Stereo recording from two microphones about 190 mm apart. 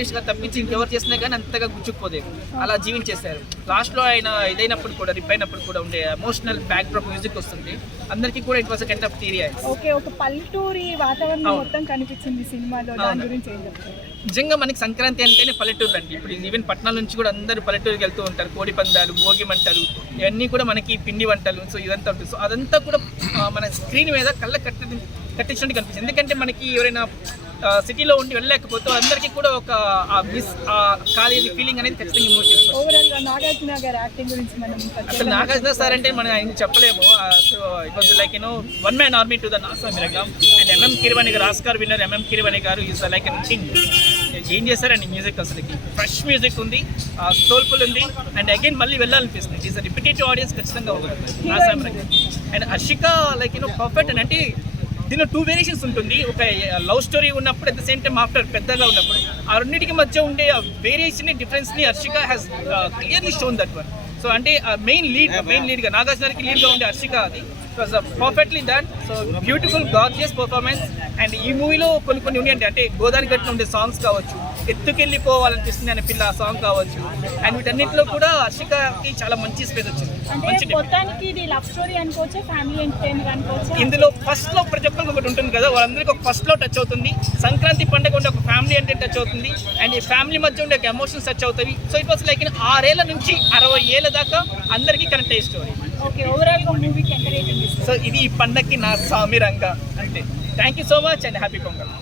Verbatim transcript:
తప్పించి ఇంకెవరు చేసినా కానీ అంతగా గుచ్చుకుపోతే అలా జీవించేశారు. లాస్ట్లో ఆయన ఇదైనప్పుడు కూడా రిప్ అయినప్పుడు కూడా ఉండే ఎమోషనల్ బ్యాక్ డ్రాప్ మ్యూజిక్ వస్తుంది. అందరికీ కూడా it was kind of theory. Okay, ఒక పల్లెటూరి వాతావరణం మొత్తం కనిపించింది సినిమాలో. దాని గురించి ఏం చెప్తారు? నిజంగా మనకి సంక్రాంతి అంటేనే పల్లెటూరు అండి. ఇప్పుడు ఈవెన్ పట్టణాల నుంచి కూడా అందరూ పల్లెటూరుకి వెళ్తూ ఉంటారు. కోడి పందాలు, భోగి మంటలు, ఇవన్నీ కూడా మనకి పిండి వంటలు, సో ఇదంతా ఉంటుంది. సో అదంతా కూడా మన స్క్రీన్ మీద కళ్ళ కట్టి కట్టించినట్టు కనిపిస్తుంది. ఎందుకంటే మనకి ఎవరైనా సిటీలో ఉండి వెళ్ళలేకపోతే అందరికీ కూడా ఒక మిస్ కాలేజీ ఫీలింగ్ అనేది ఖచ్చితంగా ఇమోట్ చేస్తుంది. నాగార్జున గారి యాక్టింగ్ గురించి మనం అసలు నాగార్జున సార్ అంటే మనం ఆయన చెప్పలేము. So it was like you know one man army to the NASA మిరగం. And MM Keeravani గారు, ఆస్కార్ విన్నర్ ఎంఎం కీరవాణి గారు ఈజ్ లైక్ అన్ కింగ్. ఏం చేశారండి మ్యూజిక్, అసలుకి ఫ్రెష్ మ్యూజిక్ ఉంది, సోల్ఫుల్ ఉంది. అండ్ అగైన్ మళ్ళీ వెళ్ళాలనిపిస్తుంది. It is a repetitive audience ఖచ్చితంగా ఉంటుంది NASA మిరగం. And Harshika like you know perfect. And అంటే దీనిలో టూ వేరియేషన్స్ ఉంటుంది. ఒక లవ్ స్టోరీ ఉన్నప్పుడు, at the same time after పెద్దగా ఉన్నప్పుడు, ఆ రెండింటికి మధ్య ఉండే variation డిఫరెన్స్ని Harshika has clearly shown that one. So అంటే మెయిన్ లీడ్ మెయిన్ లీడ్గా నాగార్జునకి లీడ్గా ఉండే హర్షిక అది was perfectly done. So beautiful gorgeous performance. And ఈ మూవీలో కొన్ని కొన్ని ఉన్నాయండి. అంటే గోదావరి గట్టిన ఉండే సాంగ్స్ కావచ్చు, ఎత్తుకెళ్ళిపోవాలనిపిస్తుంది అనే పిల్ల ఆ సాంగ్ కావచ్చు. అండ్ వీటన్నిటిలో కూడా హర్షికకి చాలా మంచి స్పేస్ వచ్చింది. ఇందులో ఫస్ట్ లో ప్రతి ఒక్కరికి ఒకటి ఉంటుంది కదా, వాళ్ళందరికీ ఒక ఫస్ట్ లో టచ్ అవుతుంది. సంక్రాంతి పండుగ ఉండే ఒక ఫ్యామిలీ అంటే టచ్ అవుతుంది. అండ్ ఈ ఫ్యామిలీ మధ్య ఉండే ఎమోషన్స్ టచ్ అవుతాయి. సో ఇట్ వాస్ లైక్ ఆరేళ్ల నుంచి అరవై ఏళ్ళ దాకా అందరికీ కనెక్ట్ అయ్యే స్టోరీ. సో ఇది ఈ పండగకి నా సామిరంగా అంతే. Thank you so much and happy pongal.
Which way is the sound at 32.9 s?
35° left (ahead or behind).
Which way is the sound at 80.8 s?
30° left (ahead or behind).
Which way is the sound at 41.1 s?
5° right (ahead or behind).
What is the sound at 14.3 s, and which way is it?
Speech, 5° right (ahead or behind).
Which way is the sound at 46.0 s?
5° right (ahead or behind).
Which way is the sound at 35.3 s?
10° right (ahead or behind).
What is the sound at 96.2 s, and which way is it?
Speech, 35° left (ahead or behind).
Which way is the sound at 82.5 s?
35° left (ahead or behind).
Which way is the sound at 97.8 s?
5° right (ahead or behind).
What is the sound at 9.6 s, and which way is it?
Speech, 35° left (ahead or behind).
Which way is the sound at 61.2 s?
10° right (ahead or behind).